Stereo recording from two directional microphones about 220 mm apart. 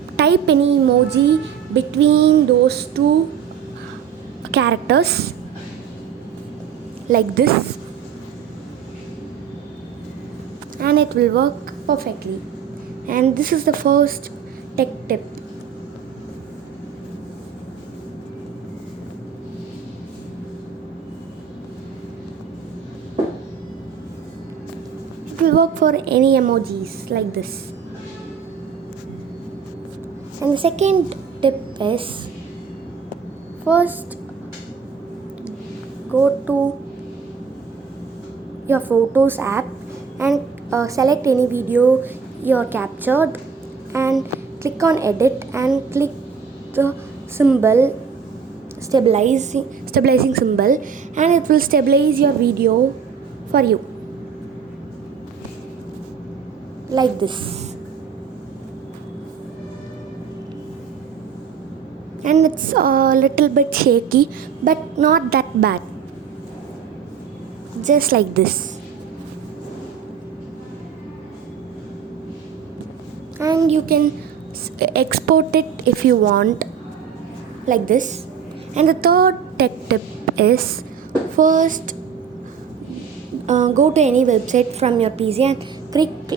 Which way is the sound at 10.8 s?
45° right (ahead or behind).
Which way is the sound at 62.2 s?
35° right (ahead or behind).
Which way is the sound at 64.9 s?
40° right (ahead or behind).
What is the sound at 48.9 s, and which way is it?
A woman's voice, 25° right (ahead or behind).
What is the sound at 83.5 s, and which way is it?
A woman's voice, 35° right (ahead or behind).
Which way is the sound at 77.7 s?
35° right (ahead or behind).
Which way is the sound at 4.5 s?
50° right (ahead or behind).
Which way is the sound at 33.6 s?
5° right (ahead or behind).